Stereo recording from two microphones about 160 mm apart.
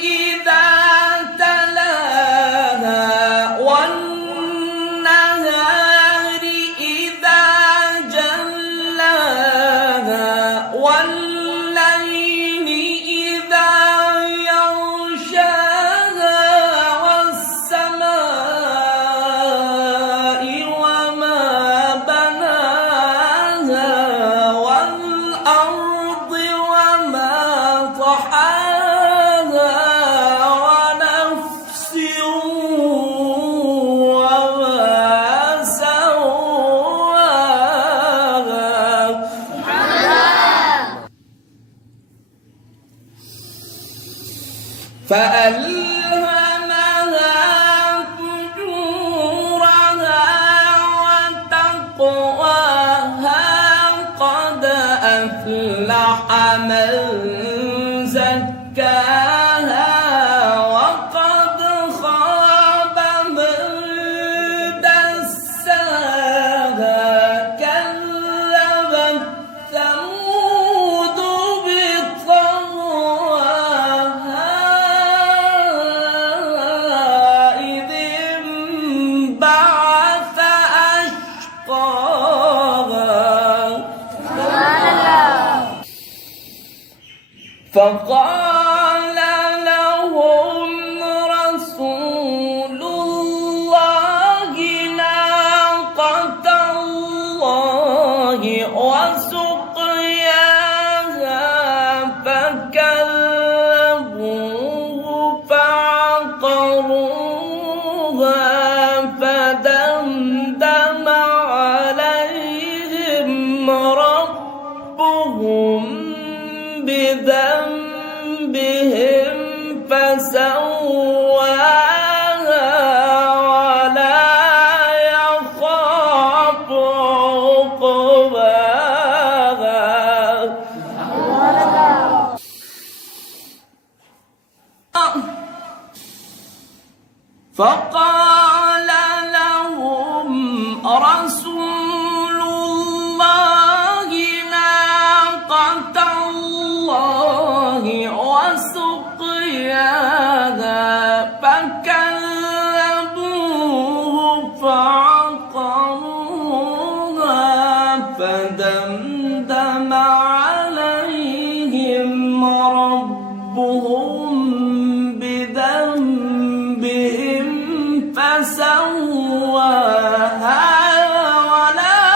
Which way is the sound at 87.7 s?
Centre (ahead or behind).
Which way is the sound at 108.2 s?
10° left (ahead or behind).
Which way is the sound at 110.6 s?
5° left (ahead or behind).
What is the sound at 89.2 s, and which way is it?
Female singing, 5° right (ahead or behind).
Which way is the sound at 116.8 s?
5° left (ahead or behind).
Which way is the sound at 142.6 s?
Centre (ahead or behind).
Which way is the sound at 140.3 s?
5° right (ahead or behind).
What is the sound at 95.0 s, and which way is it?
Music, 5° right (ahead or behind).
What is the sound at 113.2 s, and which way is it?
Mantra, 5° left (ahead or behind).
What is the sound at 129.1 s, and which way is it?
Music, centre (ahead or behind).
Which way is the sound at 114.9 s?
5° left (ahead or behind).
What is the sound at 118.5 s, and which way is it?
Music, 5° left (ahead or behind).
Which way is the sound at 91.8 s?
5° right (ahead or behind).